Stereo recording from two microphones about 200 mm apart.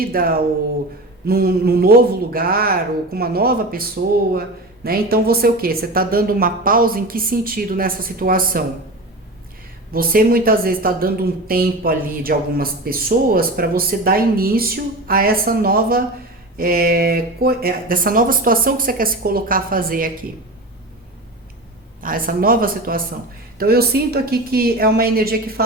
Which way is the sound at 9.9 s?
45° right (ahead or behind).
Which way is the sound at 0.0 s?
45° right (ahead or behind).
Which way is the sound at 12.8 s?
50° right (ahead or behind).